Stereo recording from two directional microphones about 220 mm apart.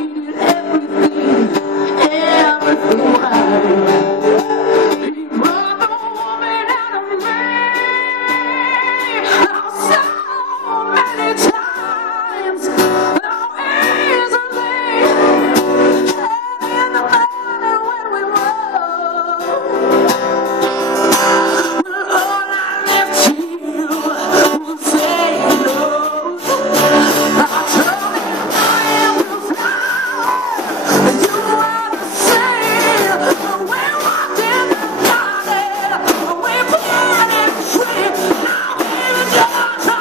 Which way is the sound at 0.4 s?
40° left (ahead or behind).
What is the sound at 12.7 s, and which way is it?
Music, 45° left (ahead or behind).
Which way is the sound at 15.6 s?
45° left (ahead or behind).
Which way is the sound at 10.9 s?
45° left (ahead or behind).